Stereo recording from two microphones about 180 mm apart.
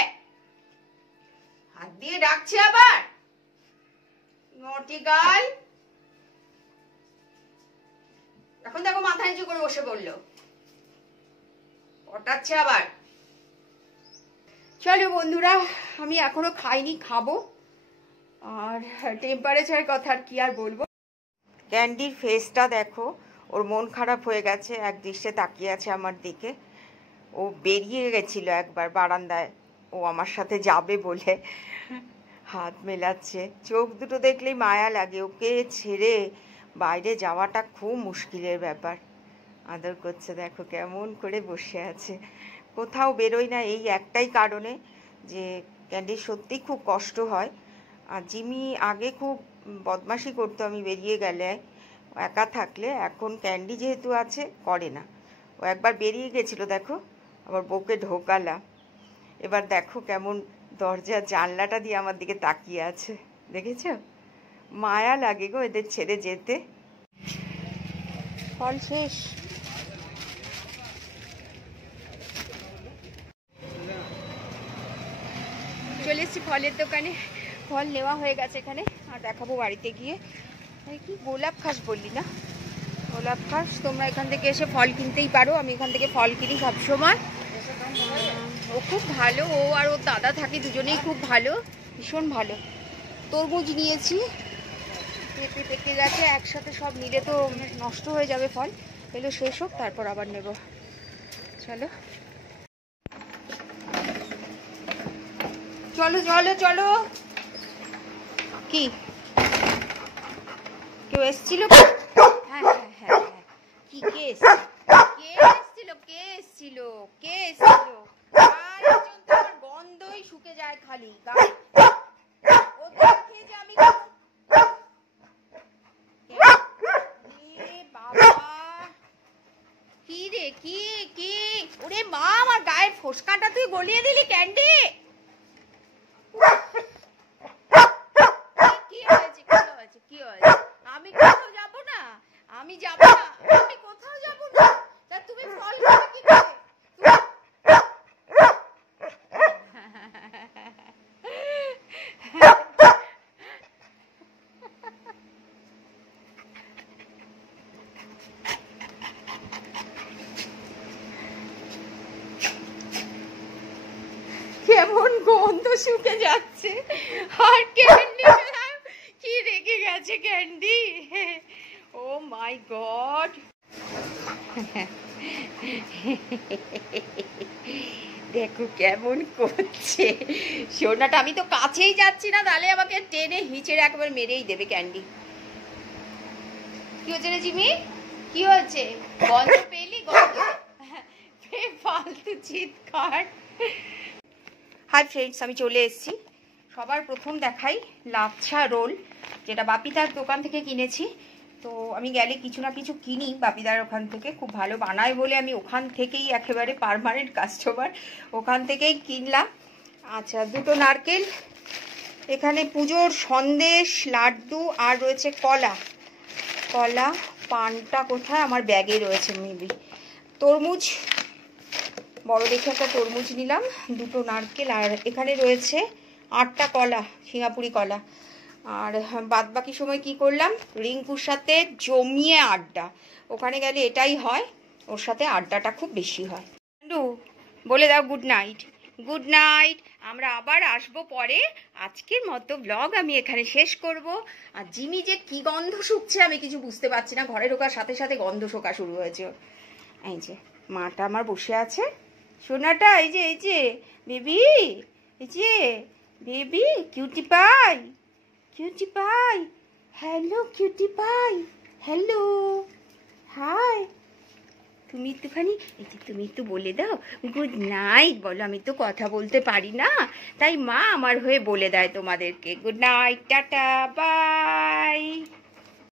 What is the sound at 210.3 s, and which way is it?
Speech, 5° right (ahead or behind).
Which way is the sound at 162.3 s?
45° right (ahead or behind).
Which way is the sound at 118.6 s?
Centre (ahead or behind).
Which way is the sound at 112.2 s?
15° left (ahead or behind).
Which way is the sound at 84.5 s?
5° left (ahead or behind).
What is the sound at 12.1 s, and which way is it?
A woman's voice, 5° left (ahead or behind).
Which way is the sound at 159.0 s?
35° right (ahead or behind).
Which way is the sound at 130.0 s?
Centre (ahead or behind).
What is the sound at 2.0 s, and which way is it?
A woman's voice, 5° left (ahead or behind).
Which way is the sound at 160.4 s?
55° right (ahead or behind).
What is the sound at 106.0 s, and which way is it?
Speech, 10° left (ahead or behind).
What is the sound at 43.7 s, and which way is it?
A woman's voice, 10° right (ahead or behind).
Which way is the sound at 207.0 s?
5° left (ahead or behind).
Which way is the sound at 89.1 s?
5° right (ahead or behind).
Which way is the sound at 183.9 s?
Centre (ahead or behind).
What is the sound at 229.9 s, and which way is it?
A woman's voice, 5° right (ahead or behind).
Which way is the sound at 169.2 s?
Centre (ahead or behind).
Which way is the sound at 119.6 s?
10° right (ahead or behind).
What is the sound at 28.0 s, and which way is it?
A woman's voice, 10° right (ahead or behind).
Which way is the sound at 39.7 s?
10° right (ahead or behind).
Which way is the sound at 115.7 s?
Centre (ahead or behind).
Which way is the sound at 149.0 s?
Centre (ahead or behind).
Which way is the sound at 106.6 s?
10° right (ahead or behind).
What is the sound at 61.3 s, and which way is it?
Speech, centre (ahead or behind).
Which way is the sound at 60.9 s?
10° right (ahead or behind).